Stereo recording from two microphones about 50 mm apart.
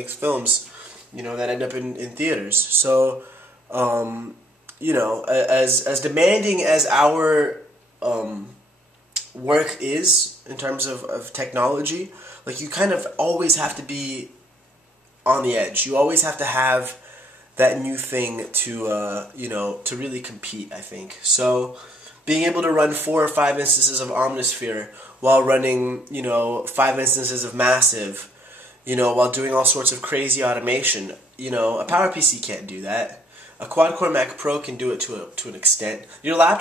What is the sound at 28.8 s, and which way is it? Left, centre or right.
Speech, right.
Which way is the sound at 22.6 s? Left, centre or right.
Right.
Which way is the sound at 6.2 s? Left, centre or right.
Centre.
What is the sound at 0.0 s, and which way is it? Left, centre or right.
Speech, right.